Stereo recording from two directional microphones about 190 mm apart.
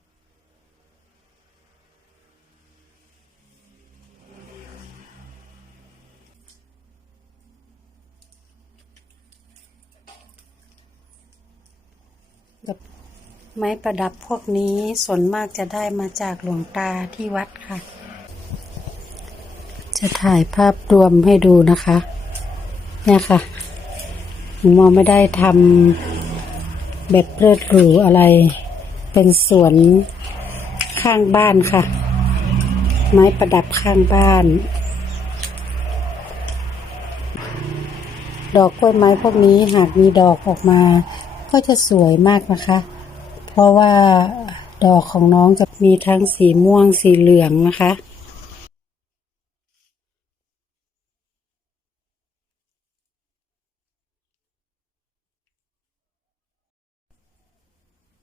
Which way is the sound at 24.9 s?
10° left (ahead or behind).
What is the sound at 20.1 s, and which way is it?
A woman's voice, centre (ahead or behind).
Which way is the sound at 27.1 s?
10° left (ahead or behind).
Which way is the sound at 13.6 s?
Centre (ahead or behind).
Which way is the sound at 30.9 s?
10° left (ahead or behind).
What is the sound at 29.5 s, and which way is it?
Speech, 10° left (ahead or behind).